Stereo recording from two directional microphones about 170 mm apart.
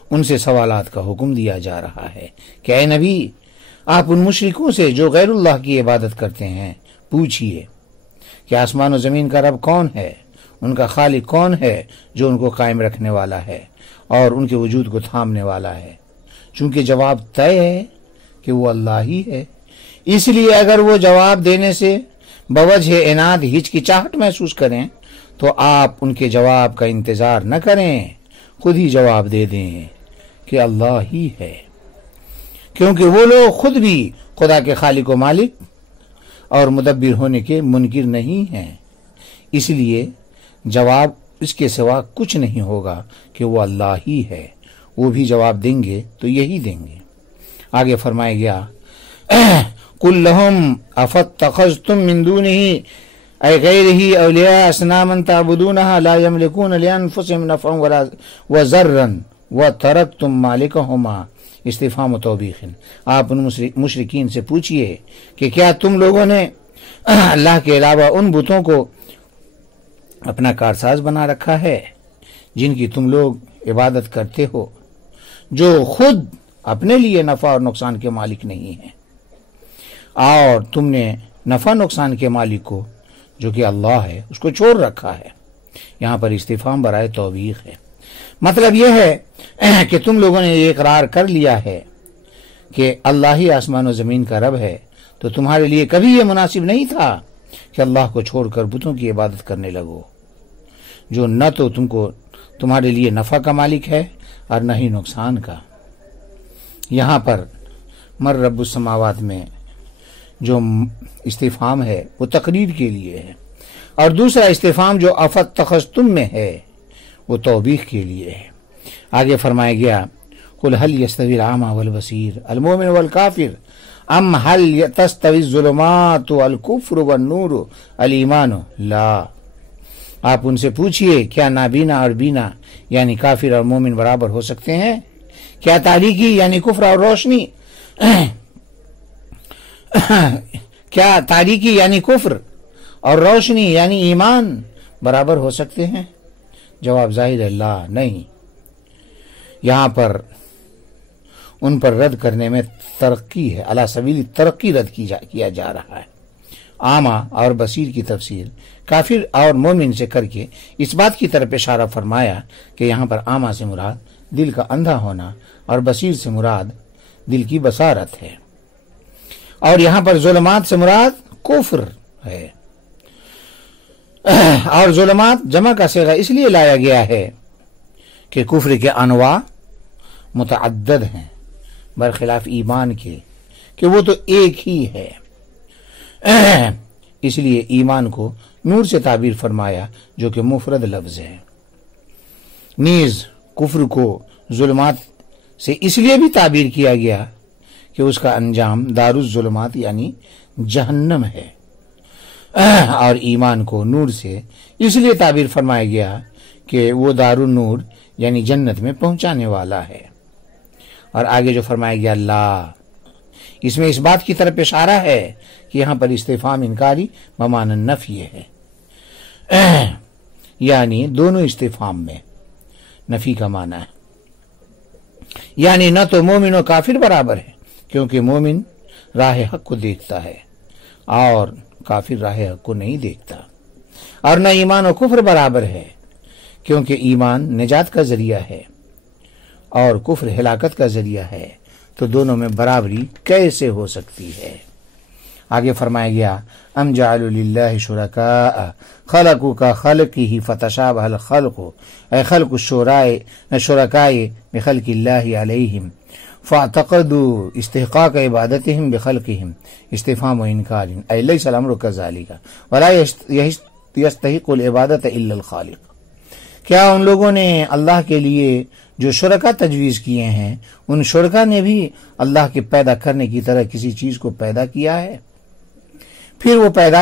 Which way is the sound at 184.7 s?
30° left (ahead or behind).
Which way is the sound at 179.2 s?
25° left (ahead or behind).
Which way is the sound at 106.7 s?
35° left (ahead or behind).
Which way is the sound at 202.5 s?
30° left (ahead or behind).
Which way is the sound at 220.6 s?
35° left (ahead or behind).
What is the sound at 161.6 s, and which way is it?
Speech, 35° left (ahead or behind).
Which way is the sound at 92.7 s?
30° left (ahead or behind).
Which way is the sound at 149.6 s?
35° left (ahead or behind).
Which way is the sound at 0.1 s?
35° left (ahead or behind).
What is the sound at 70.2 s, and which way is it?
Speech, 40° left (ahead or behind).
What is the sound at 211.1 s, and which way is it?
Speech, 35° left (ahead or behind).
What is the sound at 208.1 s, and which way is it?
Speech, 35° left (ahead or behind).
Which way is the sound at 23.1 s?
30° left (ahead or behind).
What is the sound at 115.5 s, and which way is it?
A man's voice, 30° left (ahead or behind).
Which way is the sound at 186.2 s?
30° left (ahead or behind).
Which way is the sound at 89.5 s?
35° left (ahead or behind).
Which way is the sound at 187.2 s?
30° left (ahead or behind).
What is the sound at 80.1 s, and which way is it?
Speech, 35° left (ahead or behind).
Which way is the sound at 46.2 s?
30° left (ahead or behind).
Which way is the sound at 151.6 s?
30° left (ahead or behind).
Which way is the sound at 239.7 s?
35° left (ahead or behind).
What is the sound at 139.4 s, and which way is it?
Speech, 35° left (ahead or behind).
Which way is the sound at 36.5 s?
30° left (ahead or behind).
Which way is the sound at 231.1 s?
40° left (ahead or behind).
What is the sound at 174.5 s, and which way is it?
Speech, 35° left (ahead or behind).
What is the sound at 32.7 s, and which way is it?
Speech, 30° left (ahead or behind).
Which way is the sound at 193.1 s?
30° left (ahead or behind).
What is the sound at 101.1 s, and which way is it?
A man's voice, 35° left (ahead or behind).